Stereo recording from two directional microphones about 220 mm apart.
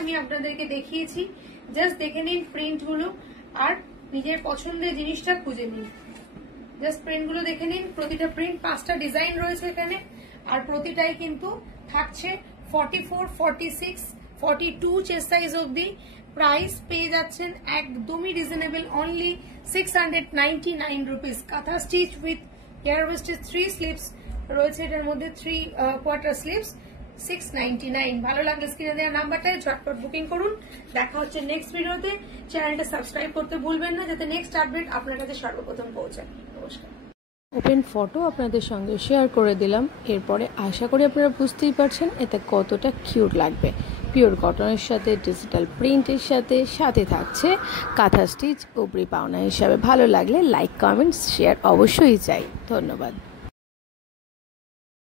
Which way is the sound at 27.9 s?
40° right (ahead or behind).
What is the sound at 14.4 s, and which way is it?
A woman's voice, 50° right (ahead or behind).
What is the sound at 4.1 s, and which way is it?
A woman's voice, 35° right (ahead or behind).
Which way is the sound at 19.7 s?
45° right (ahead or behind).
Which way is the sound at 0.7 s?
35° right (ahead or behind).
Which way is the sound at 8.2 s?
45° right (ahead or behind).